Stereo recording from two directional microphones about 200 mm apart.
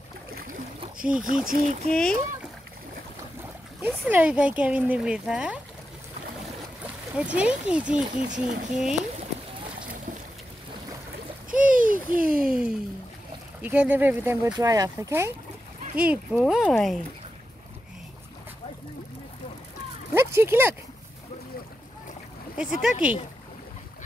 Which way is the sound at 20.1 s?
15° right (ahead or behind).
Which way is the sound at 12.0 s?
45° right (ahead or behind).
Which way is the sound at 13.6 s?
10° right (ahead or behind).